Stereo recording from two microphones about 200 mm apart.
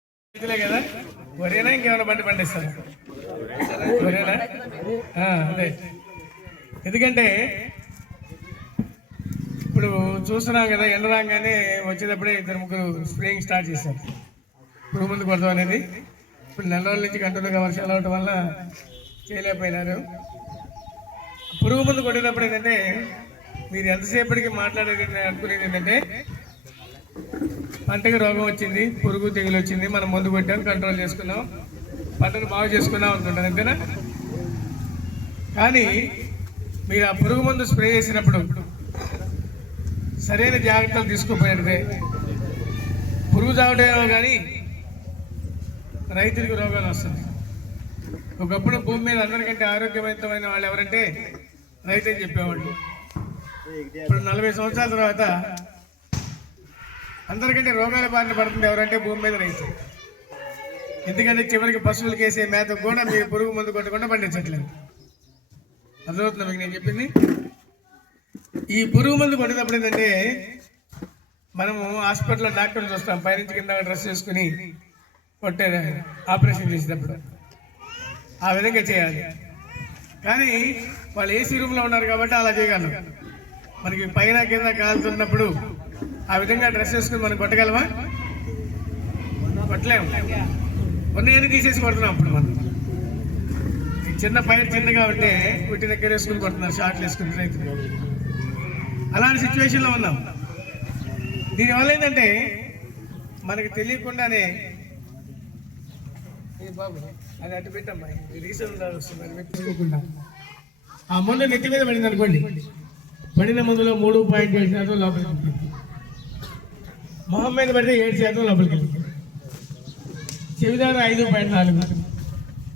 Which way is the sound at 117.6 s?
60° left (ahead or behind).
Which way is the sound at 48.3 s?
20° left (ahead or behind).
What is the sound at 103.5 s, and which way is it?
A man's voice, 20° left (ahead or behind).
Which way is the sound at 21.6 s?
25° left (ahead or behind).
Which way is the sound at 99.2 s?
20° left (ahead or behind).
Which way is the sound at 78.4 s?
15° left (ahead or behind).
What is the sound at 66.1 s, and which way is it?
A man's voice, 55° left (ahead or behind).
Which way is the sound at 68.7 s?
50° left (ahead or behind).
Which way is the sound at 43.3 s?
20° left (ahead or behind).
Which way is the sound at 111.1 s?
60° left (ahead or behind).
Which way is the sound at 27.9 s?
20° left (ahead or behind).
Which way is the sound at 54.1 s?
40° left (ahead or behind).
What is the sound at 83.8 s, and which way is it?
A man's voice, 20° left (ahead or behind).